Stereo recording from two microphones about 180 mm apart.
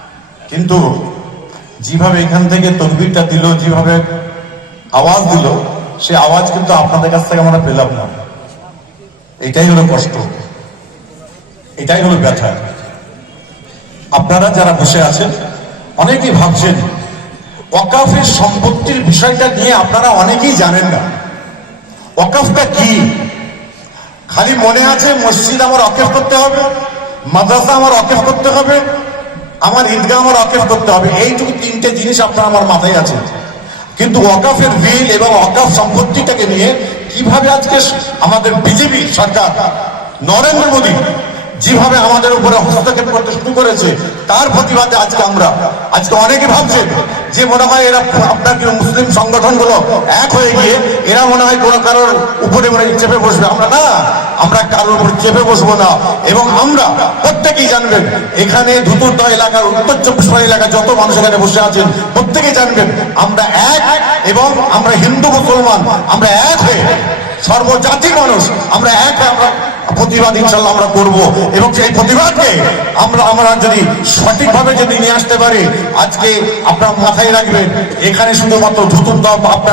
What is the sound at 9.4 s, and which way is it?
A man's voice, 25° left (ahead or behind).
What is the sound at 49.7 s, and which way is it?
A man's voice, 20° left (ahead or behind).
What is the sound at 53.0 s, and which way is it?
A man's voice, 25° left (ahead or behind).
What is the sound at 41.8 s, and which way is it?
A man's voice, 25° left (ahead or behind).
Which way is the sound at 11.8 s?
30° left (ahead or behind).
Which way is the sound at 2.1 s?
25° left (ahead or behind).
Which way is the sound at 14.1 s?
30° left (ahead or behind).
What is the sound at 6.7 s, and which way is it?
A man's voice, 25° left (ahead or behind).